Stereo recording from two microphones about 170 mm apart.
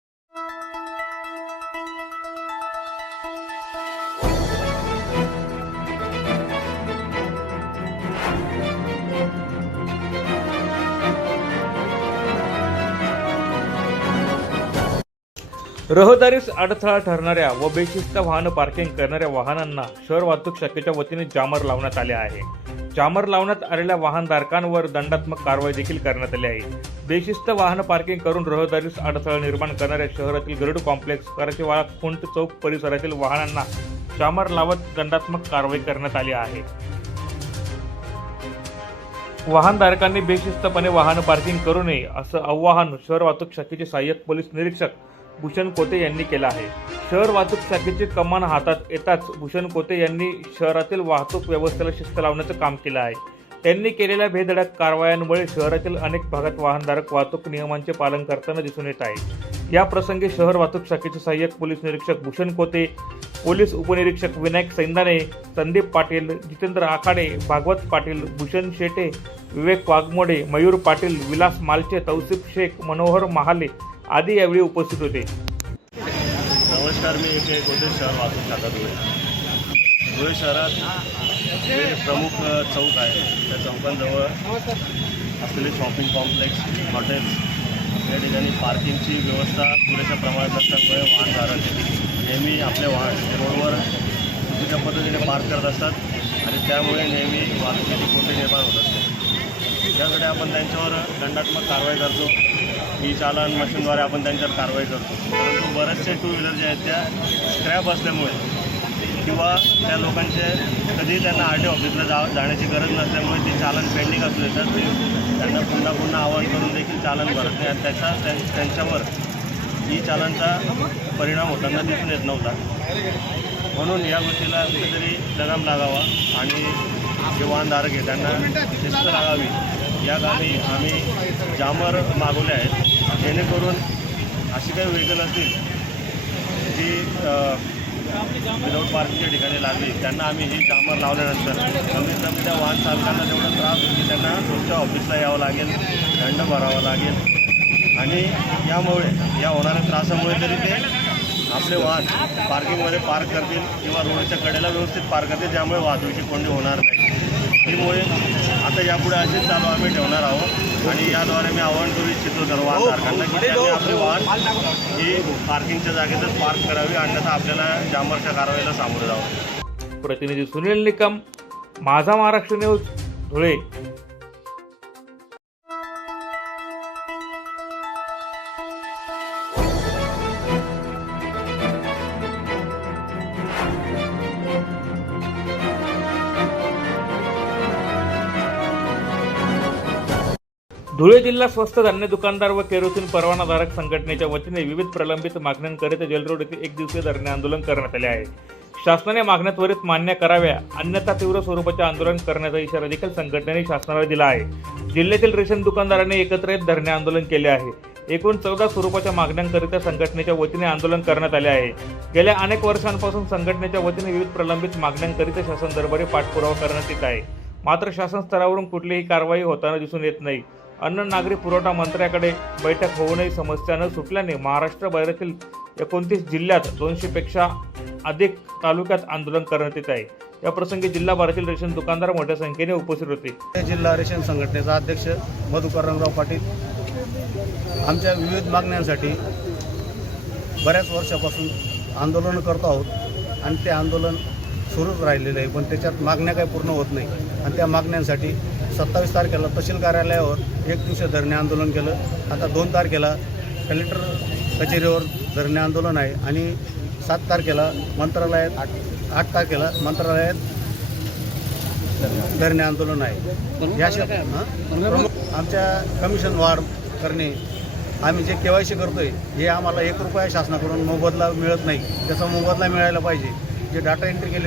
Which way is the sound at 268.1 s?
15° right (ahead or behind).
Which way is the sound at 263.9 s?
65° right (ahead or behind).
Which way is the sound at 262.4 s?
15° right (ahead or behind).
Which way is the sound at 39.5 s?
5° right (ahead or behind).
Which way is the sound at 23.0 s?
5° right (ahead or behind).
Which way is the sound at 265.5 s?
15° right (ahead or behind).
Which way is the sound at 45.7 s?
10° right (ahead or behind).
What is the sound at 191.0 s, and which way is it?
Speech, 15° right (ahead or behind).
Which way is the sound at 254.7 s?
15° right (ahead or behind).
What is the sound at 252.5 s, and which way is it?
Speech, 15° right (ahead or behind).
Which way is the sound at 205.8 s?
Centre (ahead or behind).